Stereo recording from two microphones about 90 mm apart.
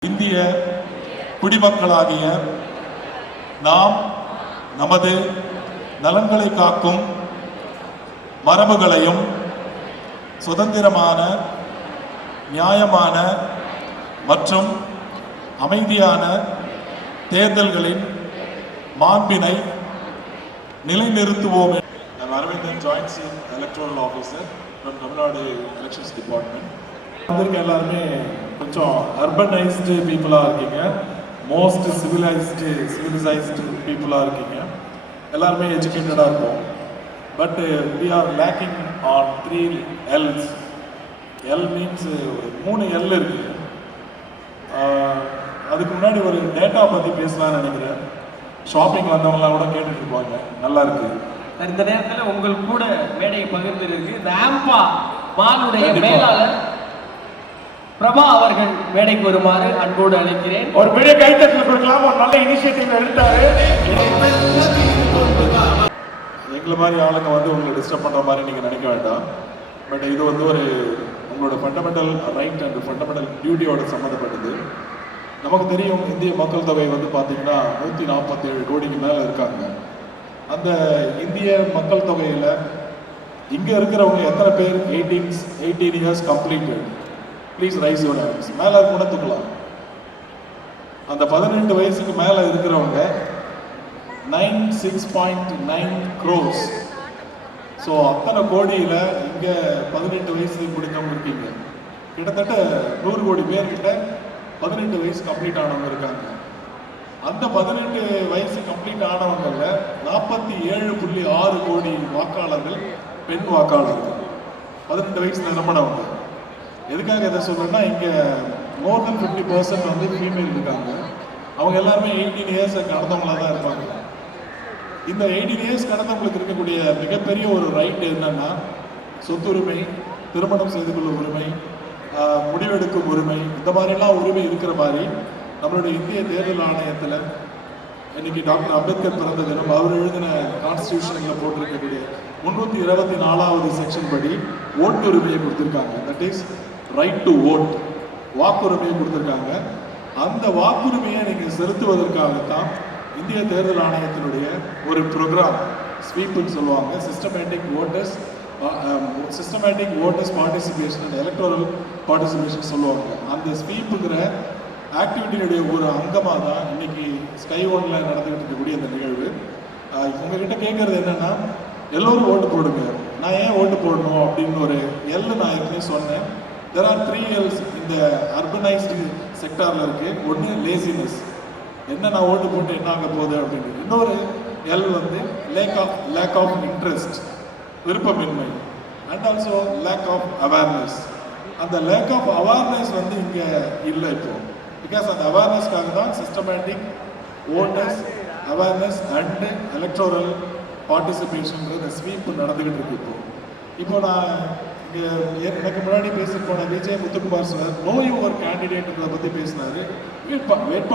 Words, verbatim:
இந்திய குடிமக்களாகிய நாம் நமது நலன்களை காக்கும் மரபுகளையும் சுதந்திரமான, நியாயமான மற்றும் அமைதியான தேர்தல்களின் மாண்பினை நிலைநிறுத்துவோம். I'm Aravindan, Joint Electoral Officer from Tamil Nadu Elections Department. வந்திருக்க எல்லாருமே கொஞ்சம் அர்பனைஸ்டு பீப்புளாக இருக்கீங்க, மோஸ்ட் சிவிலைஸ்டு சிவிலைஸ்டு பீப்புளாக இருக்கீங்க, எல்லாருமே எஜுகேட்டடாக இருக்கும். But we are lacking on three else. L means மூணு எல் இருக்கு. அதுக்கு முன்னாடி ஒரு டேட்டா பற்றி பேசலாம்னு நினைக்கிறேன். ஷாப்பிங் வந்தவங்களாம் கூட கேட்டுட்டு இருப்பாங்க, நல்லா இருக்கு. இந்த நேரத்தில் உங்கள் கூட மேடையை பகிர்ந்து இருக்கு இந்த ஆம்பா மாலுடைய மேலாளர் பிரபா அவர்கள் மேடைக்கு வருமாறு அன்போடு அழைக்கிறேன். ஒரு பெரிய கைத்தட்டல் கொடுக்கலாம். ஒரு நல்ல இனிஷியேட்டிவ் எடுத்தாரு. எங்களை மாதிரி ஆளுங்க வந்து உங்களை டிஸ்டர்ப் பண்ற மாதிரி நீங்க நினைக்க வேண்டாம். பட் இது வந்து ஒரு உங்களோட ஃபண்டமெண்டல் ரைட் அண்ட் ஃபண்டமெண்டல் டியூட்டியோட சம்மந்தப்பட்டது. நமக்கு தெரியும், இந்திய மக்கள் தொகை வந்து பார்த்தீங்கன்னா நூற்றி நாற்பத்தி ஏழு கோடிக்கு மேலே இருக்காங்க. அந்த இந்திய மக்கள் தொகையில் இங்கே இருக்கிறவங்க எத்தனை பேர் eighteen eighteen years completed? Please raise your hands. மேலே கூட தூக்கலாம். அந்த பதினெட்டு வயசுக்கு மேலே இருக்கிறவங்க nine six point nine cross. So அத்தனை கோடியில் இங்கே பதினெட்டு வயசு முடிஞ்சவங்க இருக்கீங்க. கிட்டத்தட்ட நூறு கோடி பேர்கிட்ட பதினெட்டு வயசு கம்ப்ளீட் ஆனவங்க இருக்காங்க. அந்த பதினெட்டு வயசு கம்ப்ளீட் ஆனவங்கள்ல நாற்பத்தி ஏழு புள்ளி ஆறு கோடி வாக்காளர்கள் பெண் வாக்காளர்கள், பதினெட்டு வயசு நிரம்பினவங்க. எதுக்காக எதை சொல்றேன்னா, இங்க மோர் தென் ஃபிஃப்டி பர்சன்ட் வந்து ஃபீமேல் இருக்காங்க. அவங்க எல்லாருமே எயிட்டீன் இயர்ஸ் கடந்தவங்களா தான் இருப்பாங்க. இந்த எயிட்டீன் இயர்ஸ் கடந்தவங்களுக்கு இருக்கக்கூடிய மிகப்பெரிய ஒரு ரைட் என்னன்னா, சொத்துரிமை, திருமணம் செய்து கொள்ளும் உரிமை, முடிவெடுக்கும் உரிமை, இந்த மாதிரிலாம் உரிமை இருக்கிற மாதிரி நம்மளுடைய இந்திய தேர்தல் ஆணையத்தில் இன்னைக்கு டாக்டர் அம்பேத்கர் பிறந்த தினம் அவர் எழுதின கான்ஸ்டியூஷனில் போட்டிருக்கக்கூடிய முன்னூற்றி இருபத்தி நாலாவது செக்ஷன் படி ஓட்டுரிமையை கொடுத்துருக்காங்க. That is right to vote, வாக்குரிமையை கொடுத்துருக்காங்க. அந்த வாக்குரிமையை நீங்கள் செலுத்துவதற்காகத்தான் இந்திய தேர்தல் ஆணையத்தினுடைய ஒரு ப்ரோக்ராம் ஸ்வீப்னு சொல்லுவாங்க, systematic voters systematic voters participation and electoral participation சொல்லுவாங்க. அந்த ஸ்வீப்புங்கிற ஆக்டிவிட்டியினுடைய ஒரு அங்கமாக தான் இன்னைக்கு ஸ்கை ஒன்ல நடந்துகிட்டு இருக்கக்கூடிய அந்த நிகழ்வு. உங்ககிட்ட கேட்கறது என்னன்னா, எல்லோரும் ஓட்டு போடுங்க. நான் ஏன் ஓட்டு போடணும் அப்படின்னு ஒரு எல் நான் ஏற்கனவே சொன்னேன். தெர் ஆர் த்ரீ எல்ஸ் இந்த அர்பனைஸ்டு செக்டாரில் இருக்கு. ஒன்று லேசினஸ், என்ன நான் ஓட்டு போட்டு என்ன ஆக போகுது அப்படின்னு. இன்னொரு எல் வந்து lack of lack of interest, விருப்பமின்மை, and also lack of awareness. அந்த லேக் ஆஃப் அவேர்னஸ் வந்து இங்கே இல்லை இப்போ. பிகாஸ் அந்த அவேர்னஸ்க்காக தான் systematic voters awareness and electoral பார்ட்டிசிபேஷன்ன்ற sweep நடந்துகிட்டு இருக்கு. இப்போ இப்போ நான் இங்கே எனக்கு முன்னாடி பேசி போன Vijay Muthukumar sir no your கேண்டிடேட்ன்றதை பற்றி பேசினாரு. வேட்பா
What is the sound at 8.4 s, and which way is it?
A man's voice, 45° left (ahead or behind).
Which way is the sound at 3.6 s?
40° left (ahead or behind).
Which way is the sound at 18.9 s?
45° left (ahead or behind).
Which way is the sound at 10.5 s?
45° left (ahead or behind).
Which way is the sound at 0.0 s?
45° left (ahead or behind).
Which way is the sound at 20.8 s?
45° left (ahead or behind).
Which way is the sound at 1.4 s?
40° left (ahead or behind).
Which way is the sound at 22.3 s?
35° right (ahead or behind).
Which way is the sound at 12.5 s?
35° left (ahead or behind).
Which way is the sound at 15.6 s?
40° left (ahead or behind).